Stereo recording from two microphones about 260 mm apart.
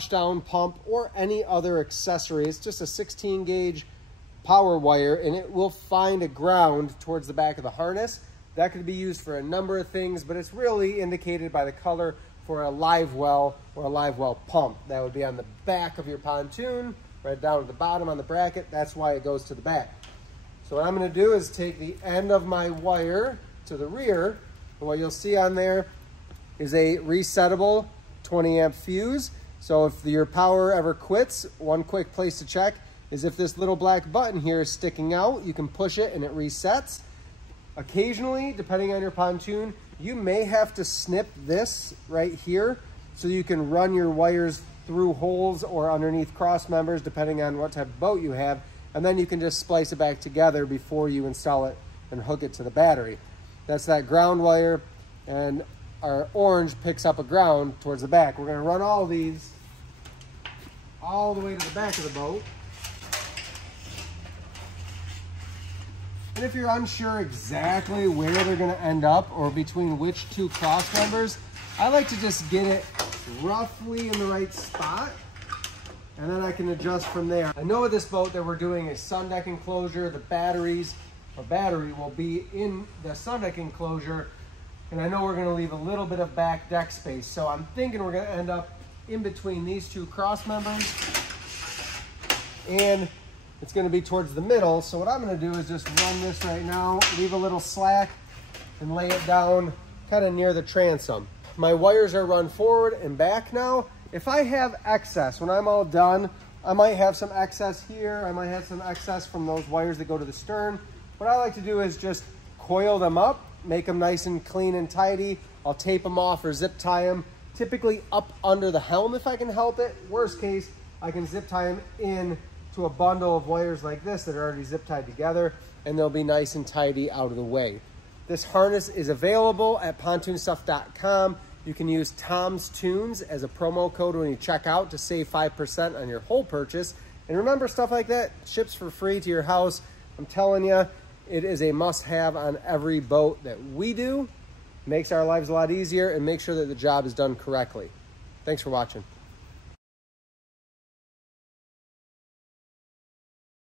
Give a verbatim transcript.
down pump or any other accessory. It's just a sixteen gauge power wire, and it will find a ground towards the back of the harness. That could be used for a number of things, but it's really indicated by the color for a live well or a live well pump. That would be on the back of your pontoon, right down at the bottom on the bracket. That's why it goes to the back. So what I'm going to do is take the end of my wire to the rear, and what you'll see on there is a resettable twenty amp fuse. So if your power ever quits, one quick place to check is if this little black button here is sticking out, you can push it and it resets. Occasionally, depending on your pontoon, you may have to snip this right here so you can run your wires through holes or underneath cross members, depending on what type of boat you have, and then you can just splice it back together before you install it and hook it to the battery. That's that ground wire, and our orange picks up a ground towards the back. We're going to run all these all the way to the back of the boat. And if you're unsure exactly where they're going to end up or between which two cross members, I like to just get it roughly in the right spot, and then I can adjust from there. I know with this boat that we're doing a sun deck enclosure. The batteries or battery will be in the sun deck enclosure, and I know we're going to leave a little bit of back deck space. So I'm thinking we're going to end up in between these two cross members, and it's going to be towards the middle. So what I'm going to do is just run this right now, leave a little slack, and lay it down kind of near the transom. My wires are run forward and back now. If I have excess, when I'm all done, I might have some excess here. I might have some excess from those wires that go to the stern. What I like to do is just coil them up, make them nice and clean and tidy. I'll tape them off or zip tie them, typically up under the helm if I can help it. Worst case, I can zip tie them in to a bundle of wires like this that are already zip tied together, and they'll be nice and tidy out of the way. This harness is available at pontoon stuff dot com. You can use Tom's Tunes as a promo code when you check out to save five percent on your whole purchase. And remember, stuff like that ships for free to your house. I'm telling you, it is a must-have on every boat that we do. It makes our lives a lot easier and make sure that the job is done correctly. Thanks for watching.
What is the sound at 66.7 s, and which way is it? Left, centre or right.
Speech, centre.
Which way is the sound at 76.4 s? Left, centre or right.
Centre.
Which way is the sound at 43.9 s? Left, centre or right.
Centre.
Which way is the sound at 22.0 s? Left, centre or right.
Centre.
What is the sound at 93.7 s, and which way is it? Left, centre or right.
Speech, left.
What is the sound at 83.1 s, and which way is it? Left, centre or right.
Speech, centre.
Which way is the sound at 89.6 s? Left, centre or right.
Centre.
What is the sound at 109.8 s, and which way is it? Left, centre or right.
Speech, centre.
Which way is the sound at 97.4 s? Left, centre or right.
Centre.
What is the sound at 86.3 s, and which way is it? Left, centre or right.
Speech, centre.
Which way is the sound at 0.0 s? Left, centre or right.
Left.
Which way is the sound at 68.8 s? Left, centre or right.
Centre.